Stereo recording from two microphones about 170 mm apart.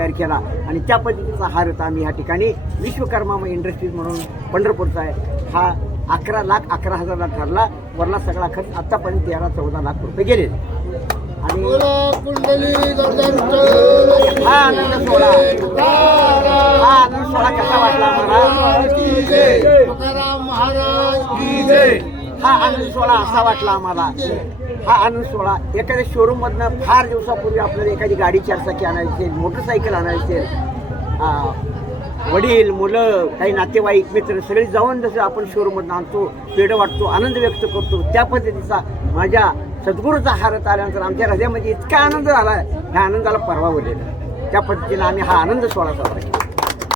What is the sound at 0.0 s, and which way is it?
A man's voice, 15° right (ahead or behind).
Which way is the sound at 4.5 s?
15° right (ahead or behind).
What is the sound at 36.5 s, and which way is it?
A man's voice, 10° right (ahead or behind).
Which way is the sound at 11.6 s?
15° right (ahead or behind).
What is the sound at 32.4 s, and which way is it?
A man's voice, 5° right (ahead or behind).